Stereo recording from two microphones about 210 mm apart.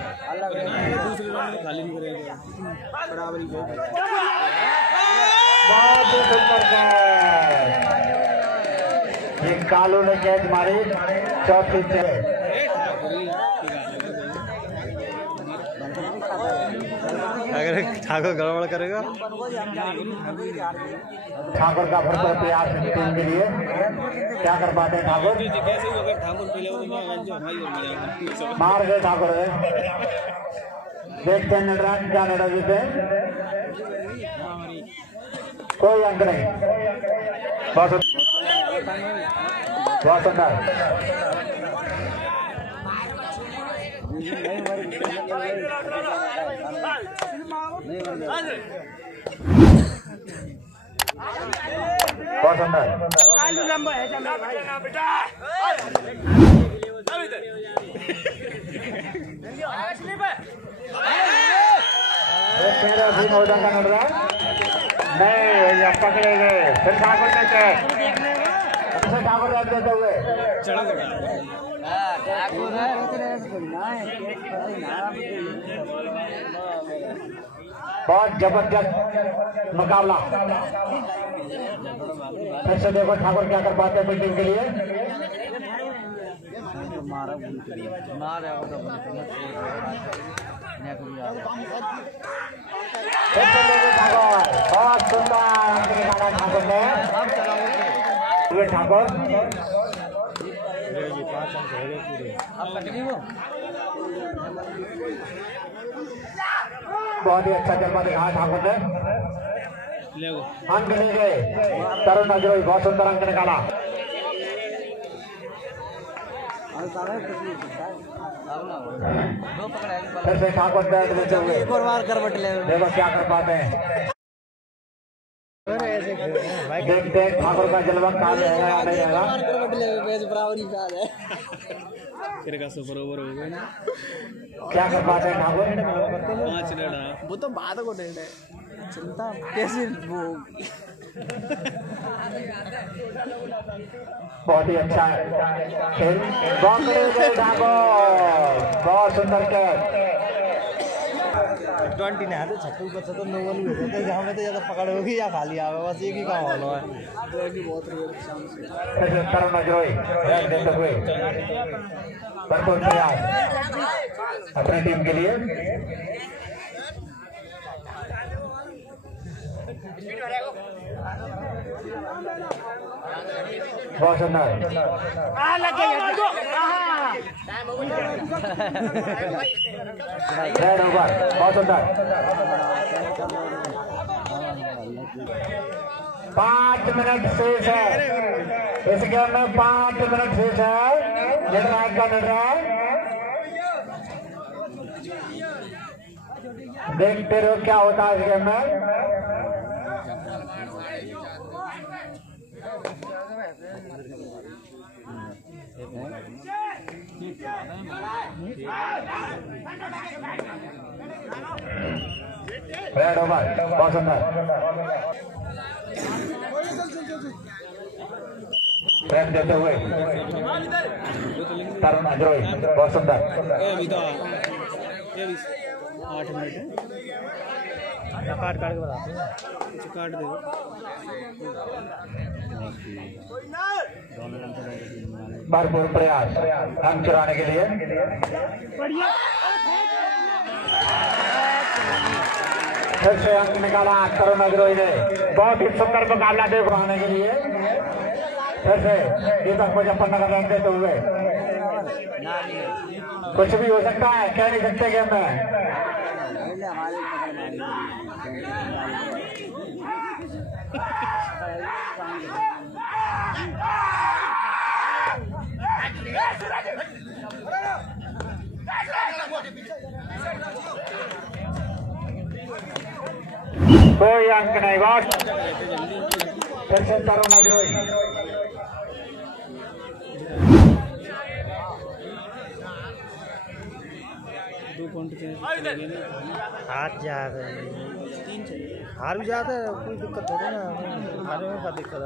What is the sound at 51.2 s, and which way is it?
Speech, 15° left (ahead or behind).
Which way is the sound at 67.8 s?
35° left (ahead or behind).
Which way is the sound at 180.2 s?
55° left (ahead or behind).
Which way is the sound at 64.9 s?
40° right (ahead or behind).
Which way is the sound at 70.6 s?
40° left (ahead or behind).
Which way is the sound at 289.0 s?
5° left (ahead or behind).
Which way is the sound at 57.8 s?
20° left (ahead or behind).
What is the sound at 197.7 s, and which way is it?
A man's voice, 25° right (ahead or behind).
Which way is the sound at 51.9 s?
Centre (ahead or behind).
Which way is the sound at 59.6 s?
5° left (ahead or behind).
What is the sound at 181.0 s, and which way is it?
Speech, 55° left (ahead or behind).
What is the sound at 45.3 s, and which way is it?
Speech, 5° left (ahead or behind).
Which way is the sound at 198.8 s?
45° left (ahead or behind).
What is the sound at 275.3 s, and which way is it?
Speech, 25° left (ahead or behind).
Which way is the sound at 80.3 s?
45° left (ahead or behind).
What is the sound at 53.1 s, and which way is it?
Speech, 10° left (ahead or behind).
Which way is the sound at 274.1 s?
35° right (ahead or behind).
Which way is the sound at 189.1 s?
25° right (ahead or behind).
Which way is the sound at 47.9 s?
5° left (ahead or behind).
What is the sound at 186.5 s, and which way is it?
A man's voice, 25° right (ahead or behind).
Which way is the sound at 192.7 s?
45° left (ahead or behind).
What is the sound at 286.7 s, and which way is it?
A man's voice, 5° left (ahead or behind).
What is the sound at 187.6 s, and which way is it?
A man's voice, 40° left (ahead or behind).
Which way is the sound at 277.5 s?
55° left (ahead or behind).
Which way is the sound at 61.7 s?
50° left (ahead or behind).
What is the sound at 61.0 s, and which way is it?
Speech, 50° left (ahead or behind).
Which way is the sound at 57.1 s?
Centre (ahead or behind).